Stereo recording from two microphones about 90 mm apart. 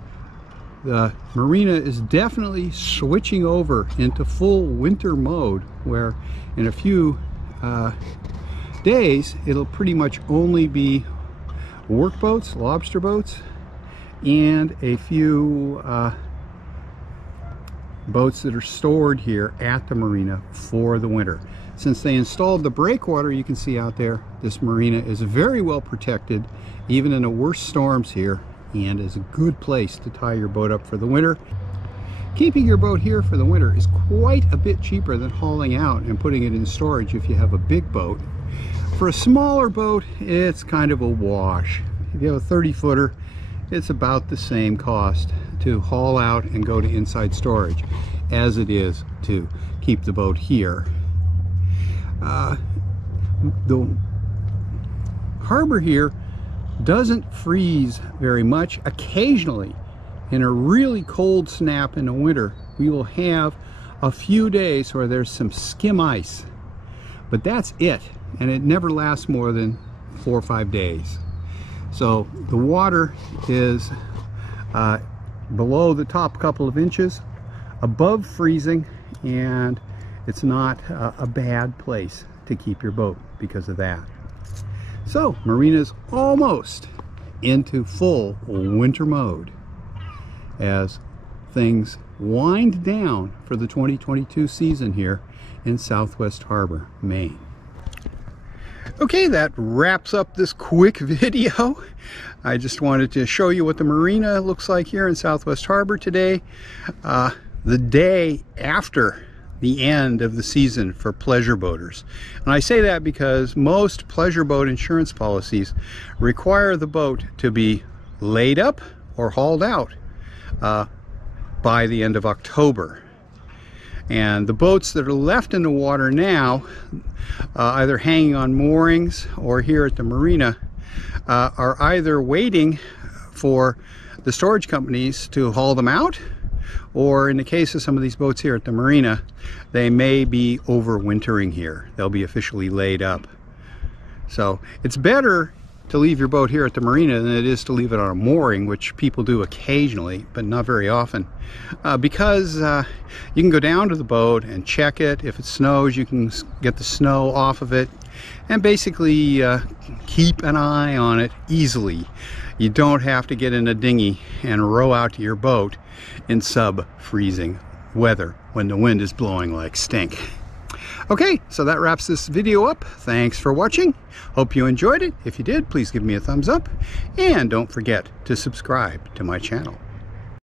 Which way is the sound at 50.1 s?
75° right (ahead or behind).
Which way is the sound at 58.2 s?
70° right (ahead or behind).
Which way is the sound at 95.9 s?
80° right.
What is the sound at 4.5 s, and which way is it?
Speech, 90° right.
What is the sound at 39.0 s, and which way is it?
Speech, 45° left (ahead or behind).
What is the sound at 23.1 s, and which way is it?
Speech, 90° right.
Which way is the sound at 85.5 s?
50° right (ahead or behind).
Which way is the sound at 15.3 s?
65° right (ahead or behind).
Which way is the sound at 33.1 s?
65° right (ahead or behind).